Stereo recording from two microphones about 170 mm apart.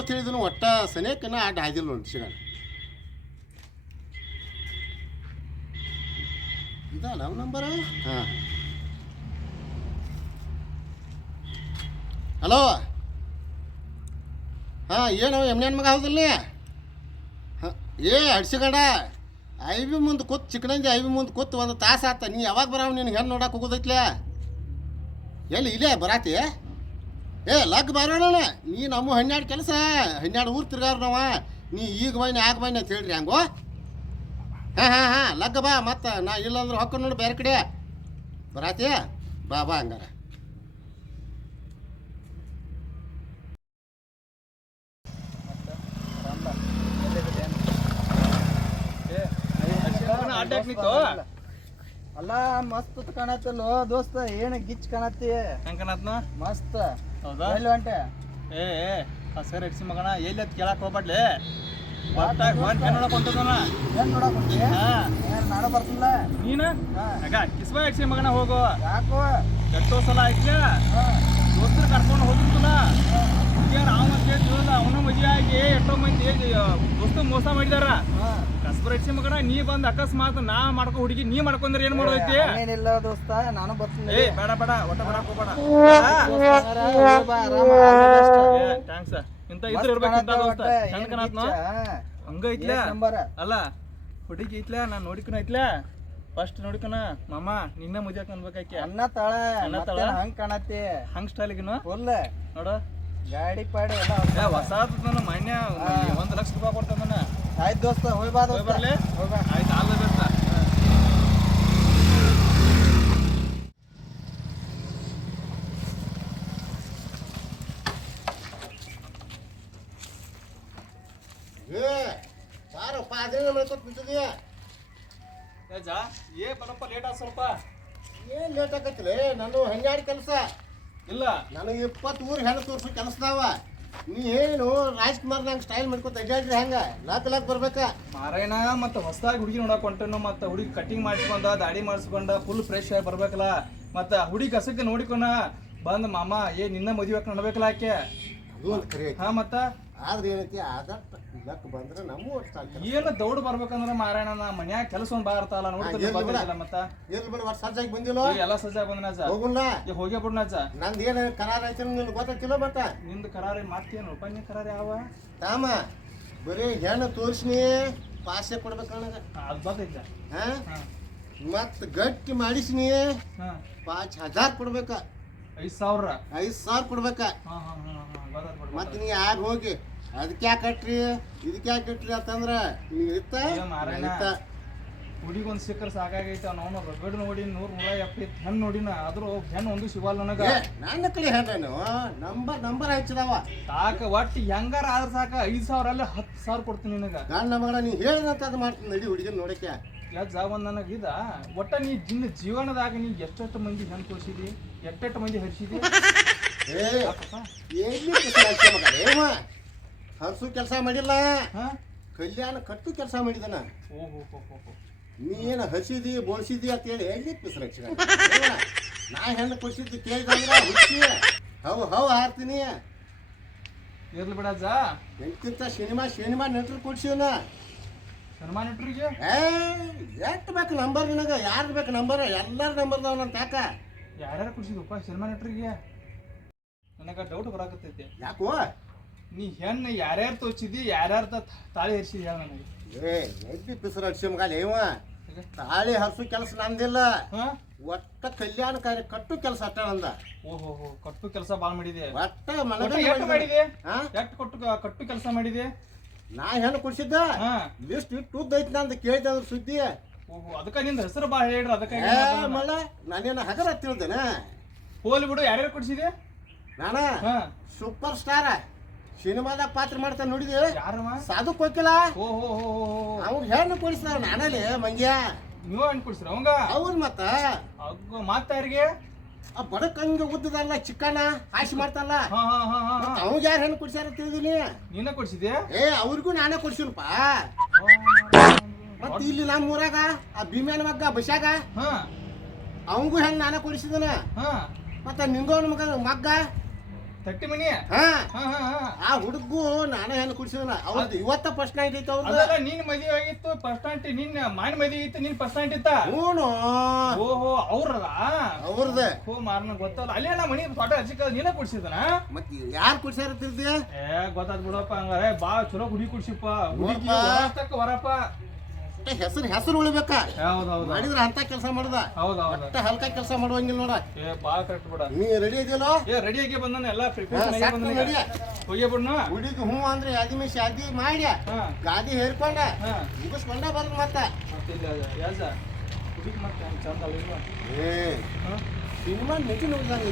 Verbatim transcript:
ತಿಳಿದನು ಒಟ್ಟ ಸನೇಕನ ಅಡ್ಡ ಹಾಯ್ದಿಲ್ಲ ನೋಡಿ ಸಿಗೋಣ ಇದಲ್ಲ ಅವ ನಂಬರ ಹಾಂ ಹಲೋ ಹಾಂ ಏನು ಎಮ್ನ್ಯಾನ ಮಗ ಹೌದಿಲ್ಲ ಹಾಂ ಏ ಹಡ್ಸಿಗಂಡ ಐ ಬಿ ಮುಂದೆ ಕೂತ್ ಚಿಕ್ಕನಂದಿ ಐ ಬಿ ಮುಂದೆ ಕೂತು ಒಂದು ತಾಸು ಆತ ನೀ ಯಾವಾಗ ಬರಾವ ನಿನಗೆ ಹೆಣ್ಣು ನೋಡಕ್ಕೆ ಹೋಗೋದೈತ್ಲೆ ಎಲ್ಲಿ ಇಲ್ಲೇ ಬರಾತಿ ಏ ಲಗ್ ಬರೋಣ ನೀ ನಮ್ಮ ಹನ್ನೆರಡು ಕೆಲಸ ಹನ್ನೆರಡು ಊರು ತಿರ್ಗಾರ ನಾವ ನೀ ಈಗ ಬೈನಿ ಆಗ ಬೈನಿ ಅಂತ ಹೇಳ್ರಿ ಹಂಗೋ ಹಾಂ ಹಾಂ ಹಾಂ ಲಗ್ ಬಾ ಮತ್ತು ನಾ ಇಲ್ಲಾಂದ್ರೆ ಹೊಕ್ಕ ನೋಡಿ ಬೇರೆ ಕಡೆ ಬರಾತಿ ಬಾ ಬಾ ಹಂಗಾರ ಅಲ್ಲ ಮಸ್ತ್ ಕಾಣತ್ತಲ್ಲೋ ದೋಸ್ತ ಏನ ಗಿಚ್ ಕಾಣತ್ತಿ ಹೆಂಗ್ ಕಾಣತ್ನ ಮಸ್ತ್ ಹೌದಾ ಎಲ್ಲಿ ಹೊಂಟೆ ಏ ಹಸರ್ ಎಡ್ಸಿ ಮಗನ ಎಲ್ಲಿ ಅದ್ ಕೇಳಕ್ ಹೋಗ್ಬಡ್ಲಿ ಬರ್ತಾಗ ಒಂದ್ ಹೆಣ್ಣು ನೋಡಕ್ ಹೊಂಟದನ ಹೆಣ್ಣು ನೋಡಕ್ ಹೊಂಟಿ ಹಾ ನಾನು ಬರ್ತಿಲ್ಲ ನೀನ ಆಗ ಕಿಸ್ಬಾ ಎಡ್ಸಿ ಮಗನ ಹೋಗು ಯಾಕೋ ಎಷ್ಟೋ ಸಲ ಆಯ್ತಲ್ಲ ದೋಸ್ತರು ಕರ್ಕೊಂಡು ಹೋಗಿರ್ತಲ್ಲ ಅವ ಕೇಳಿಲ್ಲ ಅವನ ಮದುವೆ ಆಗಿ ಎಷ್ಟೋ ಮಂದಿ ದೋಸ್ತ ಮೋಸ ಮಾಡಿದಾರ ಕಸ್ಬರ್ ಎಡ್ಸಿ ಮಗನ ನೀ ಬಂದ್ ಅಕಸ್ಮಾತ್ ನಾ ಮಾಡ್ಕೊ ಹುಡುಗಿ ನೀ ಮಾಡ್ಕೊಂಡ್ರೆ ಏನ್ ಮಾಡೋದೈತಿ ಏನಿಲ್ಲ ದೋಸ್ತ ನಾನು ಬರ್ತೀನಿ ಏ ಬೇಡ ಬೇಡ ಒಟ್ಟ ಬರಕ್ ಹೋಗ್ಬೇಡ ಥ್ಯಾಂಕ್ಸ್ ಇಂತ ಇದ್ರ ಇರ್ಬೇಕಂತ ದೋಸ್ತ ಹೆಣ್ಕನಾತ್ನ ಹಂಗ ಐತ್ಲ ಅಲ್ಲ ಹುಡುಗಿ ಐತ್ಲ ನಾನ್ ನೋಡಿಕನ ಐತ್ಲ ಫಸ್ಟ್ ನೋಡಿಕನ ಮಾಮ ನಿನ್ನ ಮದುವೆ ಅನ್ಬೇಕಾಕಿ ಅನ್ನ ತಾಳ ಅನ್ನ ತಾಳ ಹಂಗ್ ಕಾಣತ್ತಿ ಹಂಗ್ ಸ್ಟೈಲ್ಗಿನ ಫುಲ್ ನೋಡ ಗಾಡಿ ಪಾಡಿ ಎಲ್ಲ ಹೊಸಾದ್ ನನ್ನ ಮಾನ್ಯ ಒಂದ್ ಲಕ್ಷ ರೂಪಾಯಿ ಕೊಡ್ತಾನ ಆಯ್ತು ದೋಸ್ತ ಹೋಯ್ ಬಾ ಹೋಯ್ ಬರ್ಲಿ ಆಯ್ತು ಆಲ್ ದ ಬೆಸ್ಟ್ ಏ ಬಾರೋ ಪಾದ್ರಿ ಮಾಡ್ಕೊತ ನಿಂತಿದೀಯ ಜಾ ಏ ಬರಪ್ಪ ಲೇಟ್ ಆಗ ಸ್ವಲ್ಪ ಏನ್ ಲೇಟ್ ಆಗತ್ತಿಲ್ಲ ನಾನು ಹನ್ನೆರಡು ಕೆಲಸ ಇಲ್ಲ ನನಗೆ ಇಪ್ಪತ್ತು ಮೂರು ಹೆಣ್ಣು ತೋರಿಸೋ ಕೆಲಸದಾವ ನೀ ಏನು ರಾಜ್ಕುಮಾರ್ ನಂಗೆ ಸ್ಟೈಲ್ ಮಾಡ್ಕೊತ ಅಡ್ಡಾಡ್ರಿ ಹೆಂಗ ಲಾಕ್ ಲಾಕ್ ಬರ್ಬೇಕಾ ಮಾರಾಯಣ ಮತ್ತೆ ಹೊಸದಾಗಿ ಹುಡುಗಿ ನೋಡಕ್ ಹೊಂಟನು ಮತ್ತೆ ಹುಡುಗಿ ಕಟಿಂಗ್ ಮಾಡಿಸ್ಕೊಂಡ ದಾಡಿ ಮಾಡಿಸ್ಕೊಂಡ ಫುಲ್ ಫ್ರೆಶ್ ಆಗಿ ಬರ್ಬೇಕಲ್ಲ ಮತ್ತೆ ಹುಡುಗಿ ಹಸಕ್ಕೆ ನೋಡಿಕೊನ ಬಂದ್ ಮಾಮ ಏ ನಿನ್ನ ಮದುವೆ ನೋಡ್ಬೇಕಲ್ಲ ಆಕೆ ಅದು ಅಂತ ಕರಿ ಹಾ ಮತ್ತ ಆದ್ರೆ ಏನೈತಿ ಆದಷ್ಟು ಲಕ್ ಬಂದ್ರೆ ನಮ್ಮ ಏನು ದೌಡ್ ಬರ್ಬೇಕಂದ್ರೆ ಮಾರಾಯಣ ನಾ ಮನ್ಯಾಗ ಕೆಲಸ ಒಂದ್ ಬಾ ಇರ್ತಾವಲ್ಲ ನೋಡ್ತಿಲ್ಲ ಮತ್ತ ಎಲ್ಲಿ ಬಿಡ ಸಜ್ಜಾಗಿ ಬಂದಿಲ್ಲ ಎಲ್ಲ ಸಜ್ಜಾಗಿ ಬಂದನಾಜ ಹೋಗುಣ ಹೋಗೇ ಬಿಡ್ನಾಜ ನಂದು ಏನು ಕರಾರ ಐತಿ ನಿನ್ಗೆ ಗೊತ್ತಾಗ್ತಿಲ್ಲ ಮತ್ತ ನಿಂದು ಕರಾರಿ ಮಾತೇನು ರೂಪಾಯಿ ನೀ ಕರಾರಿ ಯಾವ ತಾಮ ಬರೀ ಹೆಣ್ಣು ತೋರಿಸ್ನಿ ಪಾಸೆ ಕೊಡ್ಬೇಕು ನನಗೆ ಅದು ಗೊತ್ತೈತ ಹಾ ಮತ್ ಗಟ್ಟಿ ಮಾಡಿಸ್ನಿ ಪಾಂಚ್ ಹಜಾರ್ ಕೊಡ್ಬೇಕ ಐದು ಸಾವಿರ ಐದು ಸಾವಿರ ಕೊಡ್ಬೇಕಾ? ಮತ್ತೆ ನೀ ಆಗ ಹೋಗಿ ಅದಕ್ಕೆ ಯಾಕೆ ಕಟ್ರಿ ಇದಕ್ಕೆ ಯಾಕೆ ಕಟ್ರಿ ಅಂತಂದ್ರ ನೀವು ಇತ್ತ ಇತ್ತ ಹುಡುಗೊಂದು ಸಿಕ್ಕರ್ ಸಾಕಾಗೈತೆ ಅವನು ರಗಡ್ ನೋಡಿ ನೂರು ನೂರ ಎಪ್ಪತ್ತು ಹೆಣ್ಣು ನೋಡಿನ ಆದ್ರೂ ಹೆಣ್ಣು ಒಂದು ಸಿಗಲ್ಲ ನನಗ. ನನ್ನ ಕಡೆ ಹೆಣ್ಣು ನಂಬರ್ ನಂಬರ್ ಹಚ್ಚಿದವ ಸಾಕ ಒಟ್ಟು ಹೆಂಗಾರ ಆದ್ರ ಸಾಕ ಐದು ಸಾವಿರ ಅಲ್ಲ ಹತ್ತು ಸಾವಿರ ಕೊಡ್ತೀನಿ ನಿನಗ. ನನ್ನ ಮಗಳ ನೀ ಹೇಳಿದಂತ ಅದು ಮಾಡ್ತೀನಿ ನಡಿ ಹುಡುಗಿನ ನೋಡಕ್ಕೆ. ಯಾಕೆ ಜಾಬ್ ನನಗೆ ಇದ ಒಟ್ಟ ನೀ ಜಿನ್ನ ಜೀವನದಾಗ ನೀ ಎಷ್ಟೆಷ್ಟು ಮಂದಿ ಹೆಣ್ಣು ತೋರಿಸಿದಿ ಎಷ್ಟೆಷ್ಟು ಮಂದಿ ಹರಿಸಿದಿ? ಹರ್ಸು ಕೆಲಸ ಮಾಡಿಲ್ಲ ಕಲ್ಯಾಣ ಕಟ್ಟು ಕೆಲಸ ಮಾಡಿದನ. ಓಹೋ ನೀ ಏನು ಹಸಿದಿ ಬೋಳ್ಸಿದಿ ಅಂತೇಳಿ ಎಲ್ಲಿ ಪಿಸ್ರಕ್ಷ ನಾ ಹೆಣ್ಣು ಕೊಡ್ಸಿದ್ದು ಕೇಳಿದಂದ್ರ ಹುಚ್ಚಿ ಹವು ಹವು ಹಾರ್ತೀನಿ. ಇರ್ಲಿ ಬಿಡಜ್ಜ ಎಂತಿಂತ ಸಿನಿಮಾ ಸಿನಿಮಾ ನಟರು ಕೊಡ್ಸಿವನ ಸಿನಿಮಾ ನಟರಿಗೆ ಏ ಎಷ್ಟು ಬೇಕು ನಂಬರ್ ನಿನಗ ಯಾರು ಬೇಕು ನಂಬರ್ ಎಲ್ಲಾರ ನಂಬರ್ದವ ನನ್ನ ತಾಕ ಯಾರ್ಯಾರು ಕೊಡ್ಸಿದಪ್ಪ ಸಿನಿಮಾ ನಟರಿಗೆ? ನನಗೆ ಡೌಟ್ ಬರಾಕತ್ತೈತಿ. ಯಾಕೋ ನೀ ಹೆಣ್ಣು ಯಾರ್ಯಾರು ತೋಚಿದಿ ಯಾರ್ಯಾರ ತಾಳಿ ಹರಿಸಿದಿ ಹೇಳ ನನಗೆ. ಏ ಎಲ್ಲಿ ಪಿಸರ ಹಡ್ಸಿ ಮಗಾಲಿ ಇವ ತಾಳಿ ಹರ್ಸು ಕೆಲಸ ನಂದಿಲ್ಲ ಒಟ್ಟ ಕಲ್ಯಾಣ ಕಾರ್ಯ ಕಟ್ಟು ಕೆಲಸ ಅಟ್ಟ ನಂದ. ಓಹೋ ಕಟ್ಟು ಕೆಲಸ ಬಾಳ್ ಮಾಡಿದೆ ಒಟ್ಟ ಮಾಡಿದೆ ಎಷ್ಟು ಕೊಟ್ಟು ಕಟ್ಟು ಕೆಲಸ ಮಾಡಿದೆ. ನಾ ಹೆಣ್ಣು ಕೊಡ್ಸಿದ್ದ ಲಿಸ್ಟ್ ಇಟ್ಟುದ್ದೈತಿ ನಂದು ಕೇಳಿದೆ ಅದ್ರ ಸುದ್ದಿ. ಓಹೋ ಅದಕ್ಕೆ ನಿಂದ ಹೆಸರು ಬಾ ಹೇಳ್ರಿ ಅದಕ್ಕೆ ಮಲ್ಲ ನಾನೇನು ಹಗರ ಹತ್ತಿಳ್ದೇನ ಹೋಲಿ ಬಿಡು. ಯಾರ್ಯಾರು ಕೊಡ್ಸಿದೆ? ನಾನ ಸೂಪರ್ ಸ್ಟಾರ್ ಸಿನಿಮಾದಾಗ ಪಾತ್ರ ಮಾಡ್ತಾನೆ ನೋಡಿದೆ ಸಾಧು ಕೊಕ್ಕಿಲ್ಲ ಅವಾಗ ಹೆಣ್ಣು ಕೊಡಿಸ್ತಾರ ನಾನಲ್ಲಿ ಮಂಗ್ಯ. ನೀವು ಹೆಣ್ಣು ಕೊಡಿಸ್ರ ಅವಂಗ? ಹೌದು ಮತ್ತ ಮತ್ತ ಯಾರಿಗೆ ಆ ಬಡಕಂಗ ಉದ್ದದಲ್ಲ ಚಿಕ್ಕಣ್ಣ ಹಾಸಿ ಮಾಡ್ತಲ್ಲ ಅವಾಗ ಯಾರು ಹೆಣ್ಣು ಕೊಡ್ಸ್ಯಾರ ತಿಳಿದೀನಿ. ನೀನ ಕೊಡ್ಸಿದೆ? ಏ ಅವ್ರಿಗೂ ನಾನೇ ಕೊಡ್ಸಿನಪ್ಪ. ಮತ್ತ ಇಲ್ಲಿ ನಮ್ಮ ಊರಾಗ ಆ ಭೀಮ್ಯಾನ ಮಗ್ಗ ಬಸ್ಯಾಗ ಅವಂಗೂ ಹೆಣ್ಣು ನಾನೇ ಕೊಡಿಸಿದನ. ಮತ್ತ ನಿಂಗೋನ ಮಗ ಮಗ್ಗ ತಟ್ಟಿ ಮನಿ ಆ ಹುಡುಗು ನಾನೇ ಹೆಣ್ಣು ಕುಡಿಸಿದ. ಅವ್ರದ್ದು ಇವತ್ತ ಫಸ್ಟ್ ನೈಟ್ ಐತೆ ಅವ್ರದ್ದು. ನಿನ್ ಮದುವೆ ಆಗಿತ್ತು ಫಸ್ಟ್ ನೈಟ್ ನಿನ್ ಮಾನ್ ಮದುವೆ ಇತ್ತು ನಿನ್ ಫಸ್ಟ್ ನೈಟ್ ಇತ್ತ? ಹ್ಞೂ. ಓಹೋ ಅವ್ರದ ಅವ್ರದ ಹೋ ಮಾರ್ನ ಗೊತ್ತಲ್ಲ ಅಲ್ಲಿ ನಾ ಮನಿ ಫೋಟೋ ಹಚ್ಚಿಕ ನೀನೇ ಕುಡಿಸಿದನ? ಮತ್ತೆ ಯಾರು ಕುಡಿಸ್ಯಾರ ತಿಳ್ದಿ? ಏ ಗೊತ್ತಾದ್ ಬಿಡಪ್ಪ ಹಂಗಾರೆ ಬಾ ಚಲೋ ಹುಡುಗಿ ಕುಡಿಸಿಪ್ಪ ಹುಡುಗಿ ಹೊರತಕ್ಕ ವರಪ್ಪ ಹೆಸರು ಹೆಸರು ಉಳಿಬೇಕ ಮಾಡಿದ್ರ ಅಂತ ಕೆಲಸ ಮಾಡುದ ಒಟ್ಟ ಹಲ್ಕ ಕೆಲಸ ಮಾಡುವಂಗಿಲ್ಲ ನೋಡ. ಏ ಬಾ ಕರೆಕ್ಟ್ ಬಿಡ. ನೀ ರೆಡಿ ಇದೆಯಲ್ಲ? ಏ ರೆಡಿ ಆಗಿ ಬಂದಾನ ಎಲ್ಲ ಪ್ರಿಪರೇಷನ್ ಆಗಿ ಬಂದಾನ. ರೆಡಿ ಹೋಗಿ ಬಿಡ್ನು ಹುಡುಗಿ ಹೂ ಅಂದ್ರೆ ಯಾದಿ ಮೇ ಶಾದಿ ಮಾಡಿ ಗಾದಿ ಹೇರ್ಕೊಂಡ ಮುಗಿಸ್ಕೊಂಡ ಬರ್ದು ಮತ್ತ ಮತ್ತಿಲ್ಲ ಯಾಜ ಹುಡುಗಿ ಮತ್ತೆ ಚಂದ ಅಲ್ಲ. ಏ ಸಿನಿಮಾ ನಟಿ ನೋಡಿದ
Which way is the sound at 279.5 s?
20° right (ahead or behind).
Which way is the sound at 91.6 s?
20° right (ahead or behind).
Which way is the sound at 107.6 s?
5° right (ahead or behind).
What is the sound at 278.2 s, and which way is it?
Speech, 15° left (ahead or behind).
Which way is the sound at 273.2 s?
15° right (ahead or behind).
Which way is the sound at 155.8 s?
10° right (ahead or behind).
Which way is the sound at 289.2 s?
20° right (ahead or behind).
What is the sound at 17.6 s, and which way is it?
Speech, centre (ahead or behind).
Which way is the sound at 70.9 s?
30° left (ahead or behind).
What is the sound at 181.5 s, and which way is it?
A man's voice, 5° right (ahead or behind).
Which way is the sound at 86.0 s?
15° left (ahead or behind).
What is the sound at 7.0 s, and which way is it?
Speech, 5° left (ahead or behind).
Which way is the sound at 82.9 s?
10° right (ahead or behind).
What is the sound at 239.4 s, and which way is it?
Speech, 20° left (ahead or behind).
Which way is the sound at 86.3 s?
Centre (ahead or behind).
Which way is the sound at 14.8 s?
5° left (ahead or behind).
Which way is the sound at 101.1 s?
10° left (ahead or behind).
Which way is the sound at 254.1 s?
15° left (ahead or behind).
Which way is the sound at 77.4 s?
10° left (ahead or behind).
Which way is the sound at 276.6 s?
20° right (ahead or behind).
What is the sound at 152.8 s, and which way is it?
Speech, 15° left (ahead or behind).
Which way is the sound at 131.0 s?
Centre (ahead or behind).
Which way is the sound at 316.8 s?
5° right (ahead or behind).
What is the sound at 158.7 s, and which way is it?
Speech, 15° left (ahead or behind).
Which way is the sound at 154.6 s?
15° left (ahead or behind).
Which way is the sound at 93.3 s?
15° left (ahead or behind).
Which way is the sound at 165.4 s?
15° right (ahead or behind).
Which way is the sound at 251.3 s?
15° left (ahead or behind).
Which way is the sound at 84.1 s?
10° left (ahead or behind).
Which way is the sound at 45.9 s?
10° left (ahead or behind).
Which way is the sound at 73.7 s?
10° left (ahead or behind).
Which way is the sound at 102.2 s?
10° left (ahead or behind).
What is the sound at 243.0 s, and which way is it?
A woman's voice, 10° right (ahead or behind).